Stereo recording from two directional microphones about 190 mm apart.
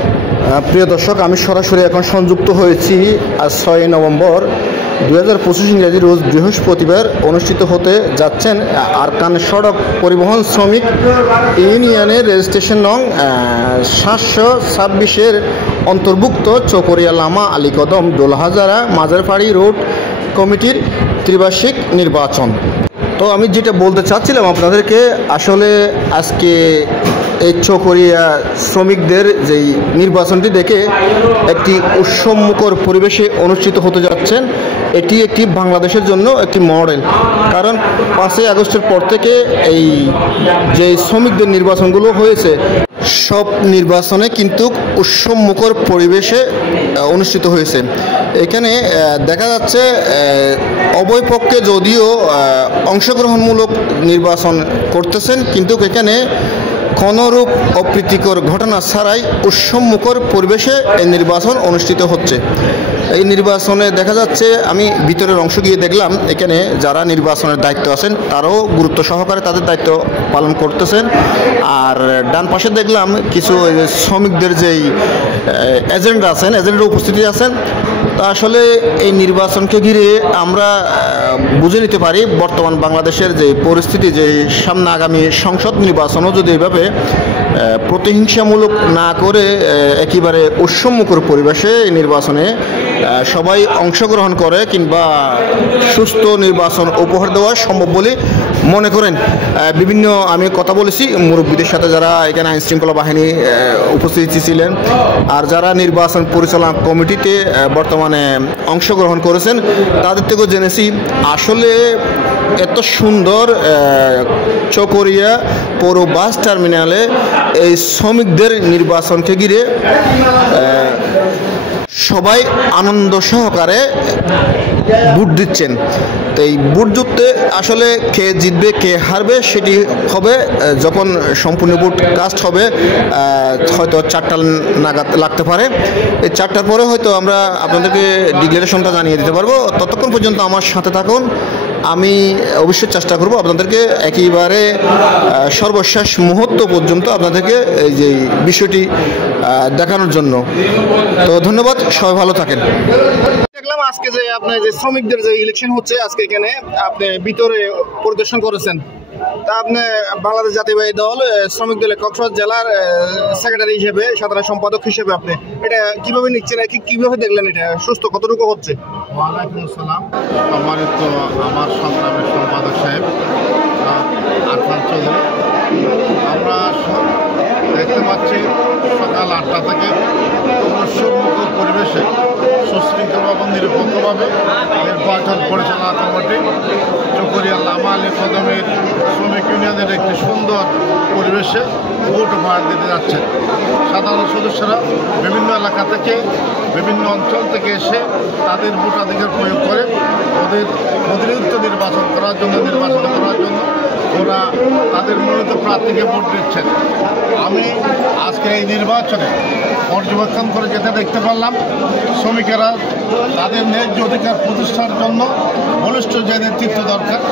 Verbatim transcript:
প্রিয় দর্শক, আমি সরাসরি এখন সংযুক্ত হয়েছি আজ ছয়ই নভেম্বর দুই হাজার পঁচিশ ইংরাজি রোজ বৃহস্পতিবার অনুষ্ঠিত হতে যাচ্ছেন আরকান সড়ক পরিবহন শ্রমিক ইউনিয়নের রেজিস্ট্রেশন নং সাতশো ছাব্বিশের অন্তর্ভুক্ত চকরিয়া লামা আলীকদম ডোলহাজারা মাজারপাড়ি রোড কমিটির ত্রিবার্ষিক নির্বাচন। তো আমি যেটা বলতে চাচ্ছিলাম আপনাদেরকে, আসলে আজকে এই চকরিয়া শ্রমিকদের যেই নির্বাচনটি দেখে একটি উৎসবমুখর পরিবেশে অনুষ্ঠিত হতে যাচ্ছেন, এটি একটি বাংলাদেশের জন্য একটি মডেল। কারণ পাঁচই আগস্টের পর থেকে এই যে শ্রমিকদের নির্বাচনগুলো হয়েছে, সব নির্বাচনে কিন্তু উৎসবমুখর পরিবেশে অনুষ্ঠিত হয়েছে। এখানে দেখা যাচ্ছে উভয় পক্ষে যদিও অংশগ্রহণমূলক নির্বাচন করতেছেন, কিন্তু এখানে কোনরূপ অপ্রীতিকর ঘটনা ছাড়াই উৎসবমুখর পরিবেশে এই নির্বাচন অনুষ্ঠিত হচ্ছে। এই নির্বাচনে দেখা যাচ্ছে, আমি ভিতরের অংশ গিয়ে দেখলাম, এখানে যারা নির্বাচনের দায়িত্ব আছেন তারাও গুরুত্ব সহকারে তাদের দায়িত্ব পালন করতেছেন। আর ডান পাশে দেখলাম কিছু শ্রমিকদের যেই এজেন্ট আছেন, এজেন্টের উপস্থিতি আছেন। তা আসলে এই নির্বাচনকে ঘিরে আমরা বুঝে নিতে পারি বর্তমান বাংলাদেশের যে পরিস্থিতি, যে সামনে আগামী সংসদ নির্বাচনও যদি এভাবে প্রতিহিংসামূলক না করে একেবারে উৎসবমুখর পরিবেশে এই নির্বাচনে সবাই অংশগ্রহণ করে কিংবা সুস্থ নির্বাচন উপহার দেওয়া সম্ভব বলে মনে করেন। বিভিন্ন আমি কথা বলেছি মুরব্বীদের সাথে, যারা এখানে আইন শৃঙ্খলা বাহিনী উপস্থিত ছিলেন আর যারা নির্বাচন পরিচালনা কমিটিতে বর্তমানে অংশগ্রহণ করেছেন, তাদের থেকেও জেনেছি আসলে এত সুন্দর চকরিয়া পৌর বাস টার্মিনালে এই শ্রমিকদের নির্বাচনকে ঘিরে সবাই আনন্দ সহকারে ভোট দিচ্ছেন। তো এই ভোট যুদ্ধে আসলে কে জিতবে কে হারবে সেটি হবে যখন সম্পূর্ণ ভোট কাস্ট হবে, হয়তো চারটা নাগাদ লাগতে পারে। এই চারটার পরে হয়তো আমরা আপনাদেরকে ডিক্লারেশনটা জানিয়ে দিতে পারবো। ততক্ষণ পর্যন্ত আমার সাথে থাকুন, আমি অবশ্যই চেষ্টা করব আপনাদেরকে একেবারে সর্বশেষ মুহূর্ত পর্যন্ত আপনাদেরকে এই যে বিষয়টি দেখানোর জন্য। তো ধন্যবাদ, সবাই ভালো থাকেন। দেখলাম আজকে যে আপনার যে শ্রমিকদের যে ইলেকশন হচ্ছে, আজকে এখানে আপনি ভিতরে পরিদর্শন করেছেন। তা আপনি বাংলাদেশ জাতীয়বাদী দল শ্রমিক দলের কক্সবাজার জেলার সেক্রেটারি হিসেবে, সাধারণ সম্পাদক হিসেবে আপনি এটা কিভাবে নিচ্ছেন, কিভাবে দেখলেন, এটা সুস্থ কতটুকু হচ্ছে? ওয়ালাইকুম আসসালাম, সম্মানিত আমার সংগ্রামের সম্পাদক সাহেব আরফান চৌধুরী। আমরা দেখতে পাচ্ছি সকাল আটটা থেকে উৎসবমুখর পরিবেশে সুশৃঙ্খল এবং নিরপেক্ষভাবে নির্বাচন পরিচালনা কমিটি চকরিয়া লামা আলীকদমের শ্রমিক ইউনিয়নের একটি সুন্দর পরিবেশে ভোট উপহার দিতে যাচ্ছে। সাধারণ সদস্যরা বিভিন্ন এলাকা থেকে, বিভিন্ন অঞ্চল থেকে এসে তাদের ভোটাধিকার প্রয়োগ করে ওদের প্রতিনিধিত্ব নির্বাচন করার জন্য নির্বাচন করার জন্য ওরা তাদের মনোনীত প্রার্থীকে ভোট দিচ্ছেন। আমি আজকে এই নির্বাচনে পর্যবেক্ষণ করে যেতে দেখতে পারলাম, শ্রমিকেরা তাদের ন্যায্য অধিকার প্রতিষ্ঠার জন্য বলিষ্ঠ যে নেতৃত্ব দরকার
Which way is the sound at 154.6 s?
20° left (ahead or behind).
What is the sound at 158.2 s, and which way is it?
Speech, 30° left (ahead or behind).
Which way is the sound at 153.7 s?
10° left (ahead or behind).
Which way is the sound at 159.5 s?
15° left (ahead or behind).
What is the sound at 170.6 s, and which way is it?
A man's voice, 5° left (ahead or behind).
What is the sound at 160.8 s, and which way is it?
Speech, 30° left (ahead or behind).